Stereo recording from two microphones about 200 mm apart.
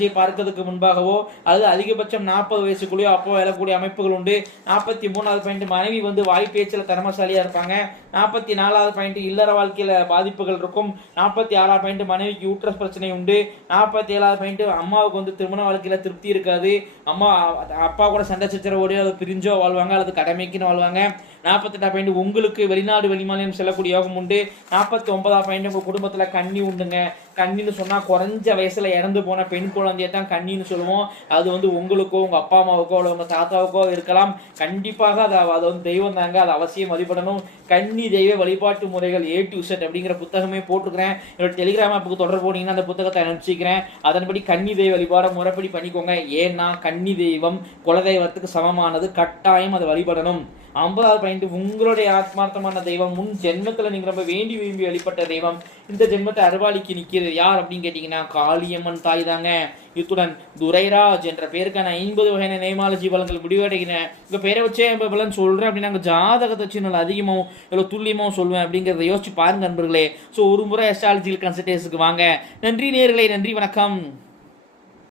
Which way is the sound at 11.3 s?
35° left (ahead or behind).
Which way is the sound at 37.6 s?
40° left (ahead or behind).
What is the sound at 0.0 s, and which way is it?
Speech, 40° left (ahead or behind).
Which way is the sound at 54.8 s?
35° left (ahead or behind).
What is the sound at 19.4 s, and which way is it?
Speech, 40° left (ahead or behind).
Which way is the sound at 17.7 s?
40° left (ahead or behind).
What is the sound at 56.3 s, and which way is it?
A man's voice, 40° left (ahead or behind).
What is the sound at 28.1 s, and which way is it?
Speech, 40° left (ahead or behind).